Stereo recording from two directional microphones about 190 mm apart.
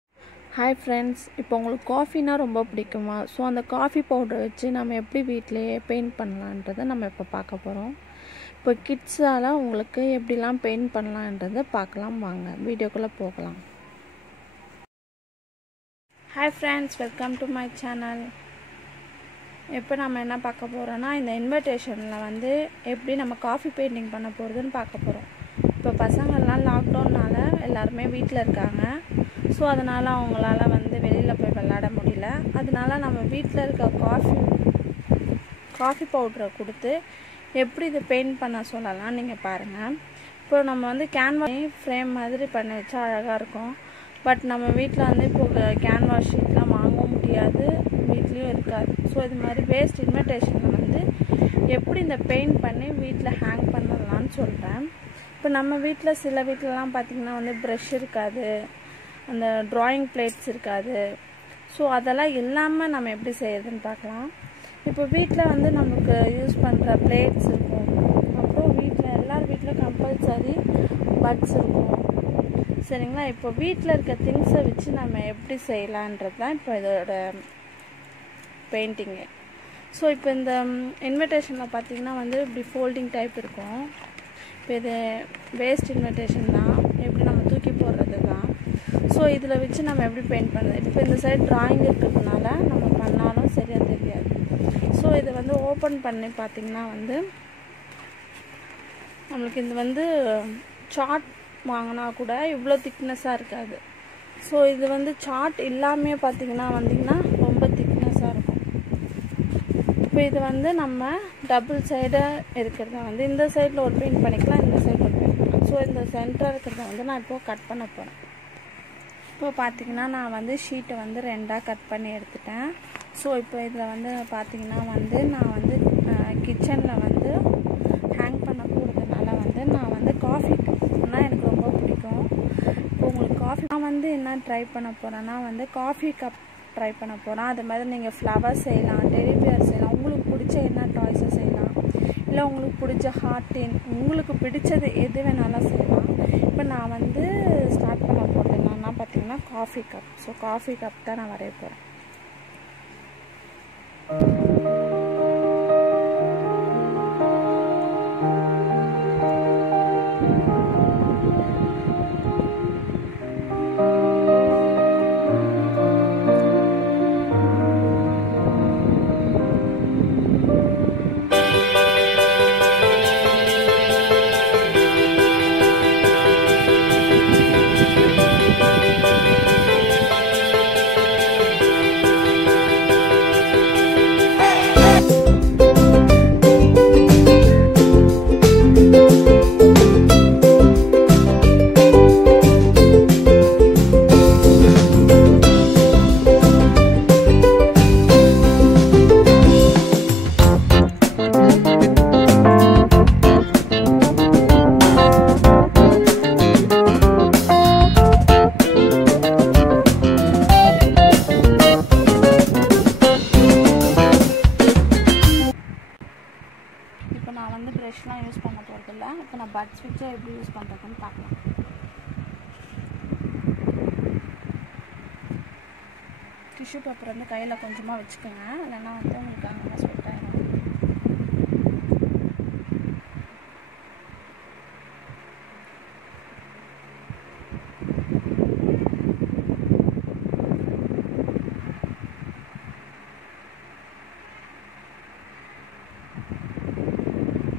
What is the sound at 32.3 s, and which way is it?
Speech, centre (ahead or behind).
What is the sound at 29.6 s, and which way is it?
Speech, centre (ahead or behind).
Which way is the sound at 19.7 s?
Centre (ahead or behind).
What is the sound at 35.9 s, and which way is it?
Speech, centre (ahead or behind).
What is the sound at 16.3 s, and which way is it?
A woman's voice, centre (ahead or behind).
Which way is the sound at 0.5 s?
25° left (ahead or behind).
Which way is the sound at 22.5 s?
5° right (ahead or behind).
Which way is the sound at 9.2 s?
25° left (ahead or behind).